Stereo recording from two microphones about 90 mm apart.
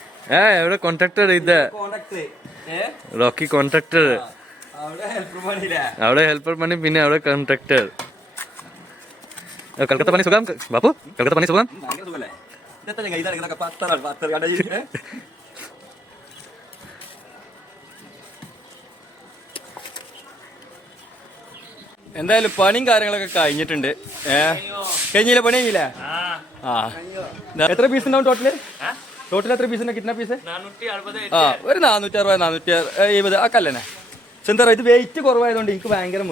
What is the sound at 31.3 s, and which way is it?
A man's voice, 10° left (ahead or behind).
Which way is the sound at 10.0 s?
15° right (ahead or behind).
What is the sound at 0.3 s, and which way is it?
Speech, 25° right (ahead or behind).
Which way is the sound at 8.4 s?
25° left (ahead or behind).